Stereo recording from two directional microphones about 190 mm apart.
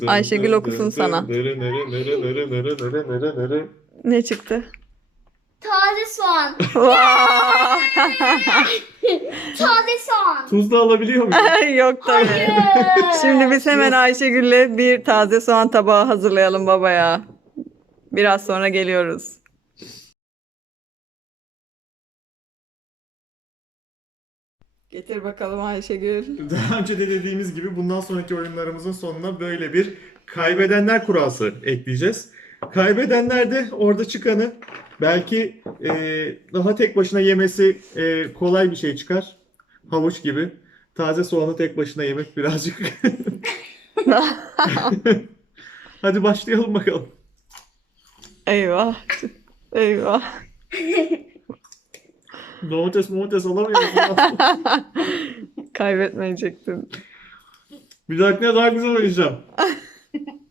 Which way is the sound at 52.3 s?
15° right (ahead or behind).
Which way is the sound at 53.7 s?
10° right (ahead or behind).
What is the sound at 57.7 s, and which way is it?
A man's voice, 10° left (ahead or behind).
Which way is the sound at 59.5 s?
15° right (ahead or behind).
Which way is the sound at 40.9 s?
10° left (ahead or behind).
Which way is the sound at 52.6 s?
10° left (ahead or behind).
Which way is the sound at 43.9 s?
10° right (ahead or behind).